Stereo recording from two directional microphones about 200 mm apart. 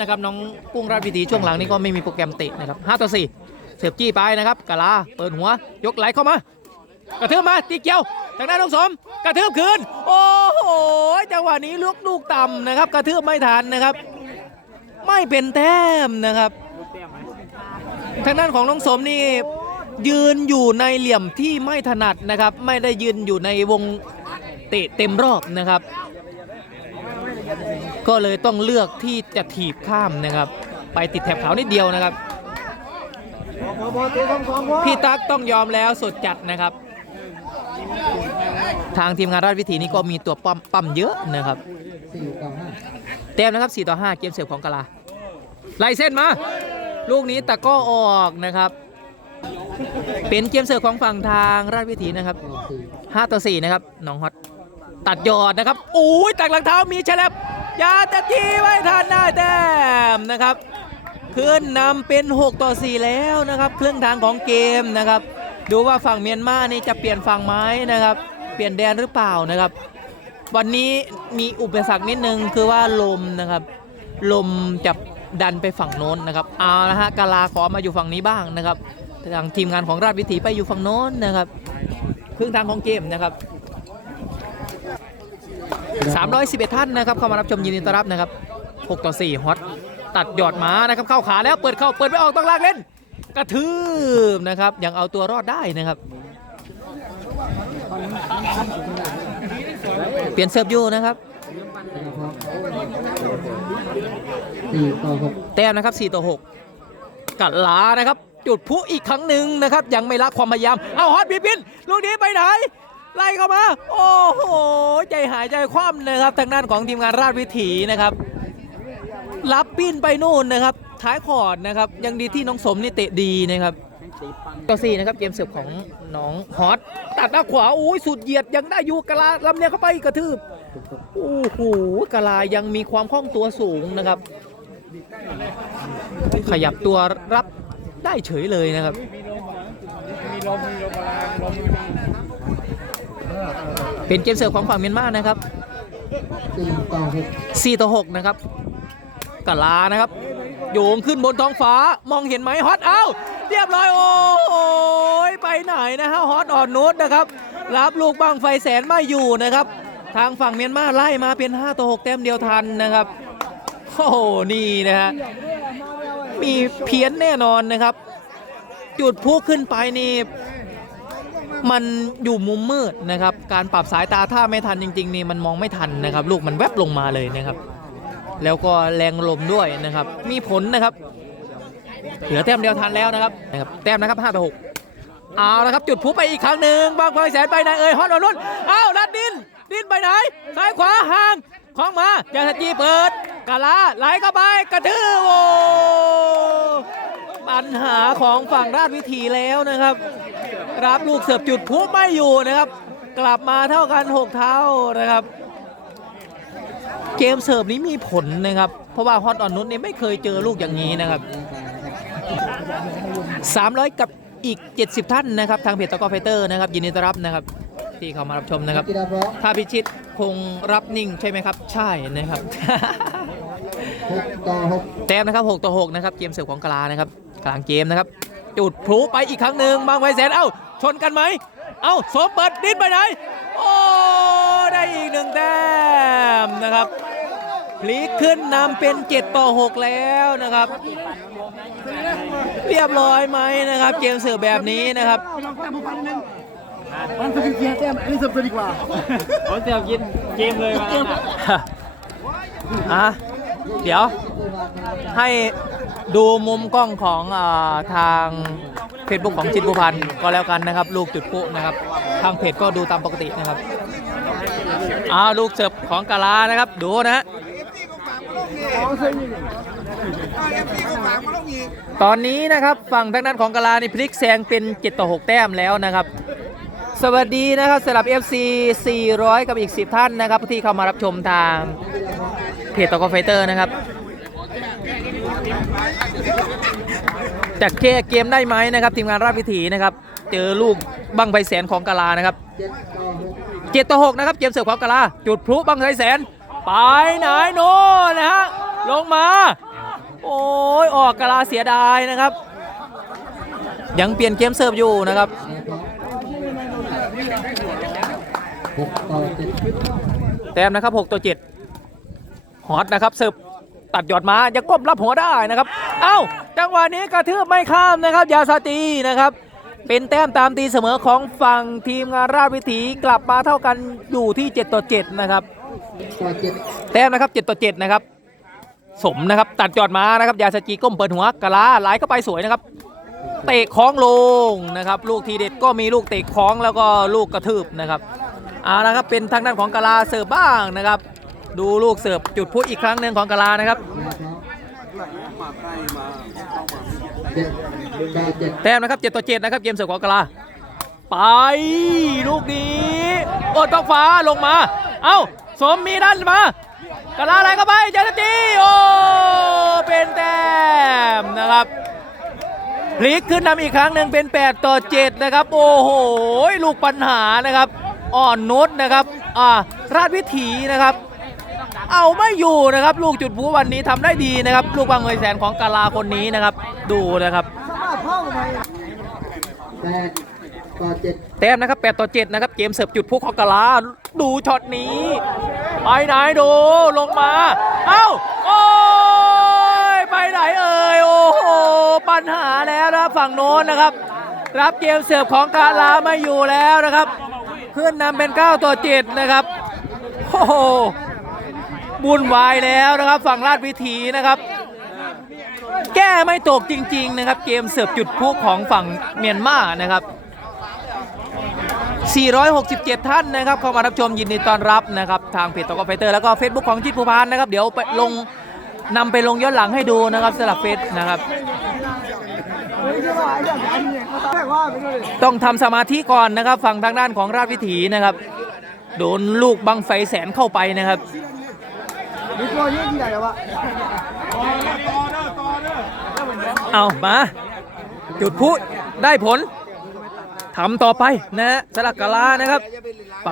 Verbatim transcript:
นะครับน้องกุ้งราชวิถีช่วงหลังนี้ก็ไม่มีโปรแกรมเตะนะครับห้าต่อสี่เสิร์ฟจี้ไปนะครับกะลาเปิดหัวยกไหลเข้ามากระทืบมาตีเกี่ยวทางด้านน้องสมกระทืบคืนโอ้โหจังหวะนี้ลูกลูกต่ำนะครับกระทืบไม่ทันนะครับไม่เป็นแต้มนะครับทางด้านของน้องสมนี่ยืนอยู่ในเหลี่ยมที่ไม่ถนัดนะครับไม่ได้ยืนอยู่ในวงเตะเต็มรอบนะครับก็เลยต้องเลือกที่จะถีบข้ามนะครับไปติดแถบขาวนิดเดียวนะครับพี่ตั๊กต้องยอมแล้วสุดจัดนะครับทางทีมงานราชวิถีนี้ก็มีตัวป้อมปั๊มเยอะนะครับเต็มนะครับสี่ต่อห้าเกมเสิร์ฟของกะลาไล่เส้นมาลูกนี้ตะก้อออกนะครับเป็นเกมเสิร์ฟของฝั่งทางราชวิถีนะครับห้าต่อสี่นะครับน้องฮอตตัดยอดนะครับโอ้ยตักหลังเท้ามีแฉลบยาตะทีไม่ทันได้แต้มนะครับขึ้นนำเป็นหกต่อสี่แล้วนะครับครึ่งทางของเกมนะครับดูว่าฝั่งเมียนมานี่จะเปลี่ยนฝั่งไหมนะครับเปลี่ยนแดนหรือเปล่านะครับวันนี้มีอุปสรรคนิดนึงคือว่าลมนะครับลมจะดันไปฝั่งโน้นนะครับเอาละฮะกะลาขอมาอยู่ฝั่งนี้บ้างนะครับทางทีมงานของราชวิถีไปอยู่ฝั่งโน้นนะครับครึ่งทางของเกมนะครับสามร้อยสิบเอ็ดท่านนะครับเข้ามารับชมยินดีต้อนรับนะครับหกต่อสี่ฮอตตัดหยอดมานะครับเข้าขาแล้วเปิดเข้าเปิดไม่ออกต้องลากเล่นกระทืบนะครับยังเอาตัวรอดได้นะครับเปลี่ยนเสิร์ฟอยู่นะครับแต้มนะครับสี่ต่อหกกะลานะครับจุดพุอีกครั้งหนึ่งนะครับยังไม่ละความพยายามเอาฮอตพิพินลูกนี้ไปไหนไล่เข้ามาโอ้โหใจหายใจคว่ำนะครับทางด้านของทีมงานราชวิถีนะครับรับปิ้นไปนู่นนะครับท้ายขอดนะครับยังดีที่น้องสมนี่เตะดีนะครับต่อสี่นะครับเกมเสิร์ฟของน้องฮอตตัดหน้าขวาโอ้ยสุดเหยียดยังได้อยู่กะลาลำเลียงเข้าไปกระทืบโอ้โหกะลายังมีความคล่องตัวสูงนะครับขยับตัวรับได้เฉยเลยนะครับเป็นเกมเสิร์ฟของฝั่งเมียนมานะครับสี่ต่อหกนะครับกะลานะครับโยงขึ้นบนท้องฟ้ามองเห็นไหมฮอตเอ้าเรียบร้อยโอ้ยไปไหนนะฮะฮอตอ่อนนุชนะครับรับลูกบังไฟแสนไม่อยู่นะครับทางฝั่งเมียนมาไล่มาเป็นห้าต่อหกแต้มเดียวทันนะครับโอ้โหนี่นะฮะมีเพี้ยนแน่นอนนะครับจุดพุ่งขึ้นไปนี่มันอยู่มุมมืดนะครับการปรับสายตาถ้าไม่ทันจริงๆนี่มันมองไม่ทันนะครับลูกมันแวบลงมาเลยนะครับแล้วก็แรงลมด้วยนะครับมีผลนะครับเหลือแต้มเดียวทันแล้วนะครับนะครับแต้มนะครับห้าต่อหกเอาละครับจุดพุ่งไปอีกครั้งหนึ่งบางไฟแสนไปไหนเอ่ยฮอตอ่อนนุชเอ้าลัดดินดินไปไหนซ้ายขวาห่างคล้องมายาสจีเปิดกะลาไหลเข้าไปกระทืบโอ้ปัญหาของฝั่งราชวิถีแล้วนะครับรับลูกเสิร์ฟจุดพุ่งไม่อยู่นะครับกลับมาเท่ากันหกเท่านะครับเกมเสิร์ฟนี้มีผลนะครับเพราะว่าฮอตอ่อนนุชเนี่ยไม่เคยเจอลูกอย่างนี้นะครับสามร้อยกับอีกเจ็ดสิบท่านนะครับทางเพจตะกอไฟเตอร์นะครับยินดีต้อนรับนะครับที่เข้ามารับชมนะครับถ้าพิชิตคงรับนิ่งใช่ไหมครับใช่นะครับแต้มนะครับหกต่อหกนะครับเกมเสิร์ฟของกะลานะครับกลางเกมนะครับจุดพลุไปอีกครั้งหนึ่งบางไฟแสนเอ้าชนกันไหมเอ้าสมเปิดดิ้นไปไหนโอ้ได้อีกหนึ่งแต้มนะครับพลิกขึ้นนำเป็นเจ็ดต่อหกแล้วนะครับ เรียบร้อยไหมนะครับเกมเสิร์ฟแบบนี้นะครับมันคือเกียร์แต้มอันนี้เสิร์ฟดีกว่าเขาเสิร์ฟยินเกมเลยมาอ่ะเดี๋ยวให้ดูมุมกล้องของอ่าทางเฟซบุ๊กของจิตบุพันธ์ก็แล้วกันนะครับลูกจุดปุ๊นะครับทางเพจก็ดูตามปกตินะครับอ้าวลูกเสิร์ฟของกาลานะครับดูนะตอนนี้นะครับฝั่งทางด้านของกาลานี่พลิกแซงเป็นเจ็ดต่อหกแต้มแล้วนะครับสวัสดีนะครับสำหรับ เอฟ ซี สี่ร้อยกับอีกสิบท่านนะครับที่เข้ามารับชมทางเพจตอกอไฟเตอร์นะครับจะแก้เกมได้ไหมนะครับทีมงานราชวิถีนะครับเจอลูกบังไฟแสนของกาลานะครับเจ็ดต่อหกนะครับเกมเสิร์ฟของกาลาจุดพลุบังไฟแสนไปไหนโน่นนะฮะลงมาโอ้ยออกกาลาเสียดายนะครับยังเปลี่ยนเกมเสิร์ฟอยู่นะครับแต้มนะครับหกต่อเจ็ดฮอตนะครับเสิร์ฟตัดหยอดมาจะก้มรับหัวได้นะครับเอ้าจังหวะนี้กระทืบไม่ข้ามนะครับยาซาตีนะครับเป็นแต้มตามตีเสมอของฝั่งทีมงานราชวิถีกลับมาเท่ากันอยู่ที่เจ็ดต่อเจ็ดนะครับแต้มนะครับเจ็ดต่อเจ็ดนะครับสมนะครับตัดหยอดมานะครับยาซาจีก้มเปิดหัวกะลาไหลเข้าไปสวยนะครับเตะคล้องลงนะครับลูกทีเด็ดก็มีลูกเตะคล้องแล้วก็ลูกกระทืบนะครับเอาละครับเป็นทางด้านของกะลาเสิร์ฟบ้างนะครับดูลูกเสิร์ฟจุดพุทอีกครั้งหนึ่งของกะลานะครับแต้มนะครับเจ็ดต่อเจ็ดนะครับเกมเสิร์ฟของกะลาไปลูกนี้โอ้ท้องฟ้าลงมาเอ้าสมมีด้านมากะลาอะไรเข้าไปยาซาจีโอ้เป็นแต้มนะครับพลิกขึ้นนำอีกครั้งหนึ่งเป็นแปดต่อเจ็ดนะครับโอ้โหลูกปัญหานะครับอ่อนนุชนะครับอ่าราชวิถีนะครับเอาไม่อยู่นะครับลูกจุดพูวันนี้ทำได้ดีนะครับลูกบังไฟแสนของกาลาคนนี้นะครับดูนะครับแต้มนะครับแปดต่อเจ็ดนะครับเกมเสิร์ฟจุดพูของกาลาดูช็อตนี้ไปไหนดูลงมาเอ้าโอ้ยไปไหนเอ่ยโอ้โหปัญหาแล้วนะฝั่งโน้นนะครับรับเกมเสิร์ฟของกาลาไม่อยู่แล้วนะครับขึ้นนำเป็นเก้าต่อเจ็ดนะครับโอ้โหบุญวายแล้วนะครับฝั่งราชวิถีนะครับแก้ไม่ตกจริงๆนะครับเกมเสิร์ฟจุดพลุของฝั่งเมียนมานะครับสี่ร้อยหกสิบเจ็ดท่านนะครับเข้ามารับชมยินดีต้อนรับนะครับทางเพจตอกอไฟเตอร์แล้วก็ Facebook ของจิตภูพานนะครับเดี๋ยวไปลงนำไปลงย้อนหลังให้ดูนะครับสำหรับเฟซนะครับต้องทำสมาธิก่อนนะครับฝั่งทางด้านของราชวิถีนะครับโดนลูกบังไฟแสนเข้าไปนะครับเอามาจุดพุได้ผลทำต่อไปนะสลักกะลานะครับ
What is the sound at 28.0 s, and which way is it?
Speech, 50° left (ahead or behind).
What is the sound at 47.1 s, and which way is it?
Speech, 55° left (ahead or behind).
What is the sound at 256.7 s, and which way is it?
Speech, 15° left (ahead or behind).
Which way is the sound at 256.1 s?
20° left (ahead or behind).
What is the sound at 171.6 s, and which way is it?
Speech, 50° left (ahead or behind).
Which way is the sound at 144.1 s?
55° left (ahead or behind).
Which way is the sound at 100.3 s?
50° left (ahead or behind).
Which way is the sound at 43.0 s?
50° left (ahead or behind).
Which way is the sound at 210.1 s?
50° left (ahead or behind).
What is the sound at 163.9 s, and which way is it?
Speech, 40° left (ahead or behind).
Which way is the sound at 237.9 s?
45° left (ahead or behind).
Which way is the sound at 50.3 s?
50° left (ahead or behind).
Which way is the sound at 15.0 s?
45° left (ahead or behind).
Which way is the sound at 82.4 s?
35° left (ahead or behind).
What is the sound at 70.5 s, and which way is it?
Speech, 50° left (ahead or behind).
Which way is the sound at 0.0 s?
35° left (ahead or behind).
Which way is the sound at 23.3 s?
50° left (ahead or behind).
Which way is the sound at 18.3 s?
45° left (ahead or behind).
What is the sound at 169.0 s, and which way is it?
Speech, 55° left (ahead or behind).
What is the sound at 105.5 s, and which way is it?
Speech, 50° left (ahead or behind).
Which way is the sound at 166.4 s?
45° left (ahead or behind).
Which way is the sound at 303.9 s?
Centre (ahead or behind).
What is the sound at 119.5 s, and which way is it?
Speech, 45° left (ahead or behind).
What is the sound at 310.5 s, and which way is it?
Speech, 5° left (ahead or behind).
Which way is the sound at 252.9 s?
15° left (ahead or behind).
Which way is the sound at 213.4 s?
45° left (ahead or behind).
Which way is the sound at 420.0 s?
5° right (ahead or behind).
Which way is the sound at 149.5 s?
45° left (ahead or behind).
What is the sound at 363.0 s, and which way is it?
Speech, 5° right (ahead or behind).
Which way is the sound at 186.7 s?
55° left (ahead or behind).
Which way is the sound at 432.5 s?
Centre (ahead or behind).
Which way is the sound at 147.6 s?
50° left (ahead or behind).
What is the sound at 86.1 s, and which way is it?
Speech, 45° left (ahead or behind).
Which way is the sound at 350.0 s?
5° right (ahead or behind).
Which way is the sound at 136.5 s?
50° left (ahead or behind).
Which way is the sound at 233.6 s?
45° left (ahead or behind).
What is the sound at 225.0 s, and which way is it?
Speech, 50° left (ahead or behind).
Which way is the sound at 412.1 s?
Centre (ahead or behind).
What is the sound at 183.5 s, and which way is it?
Speech, 50° left (ahead or behind).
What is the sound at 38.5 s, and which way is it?
Speech, 45° left (ahead or behind).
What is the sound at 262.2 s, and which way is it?
Speech, 30° left (ahead or behind).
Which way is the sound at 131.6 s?
50° left (ahead or behind).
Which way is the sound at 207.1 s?
50° left (ahead or behind).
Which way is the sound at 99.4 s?
55° right (ahead or behind).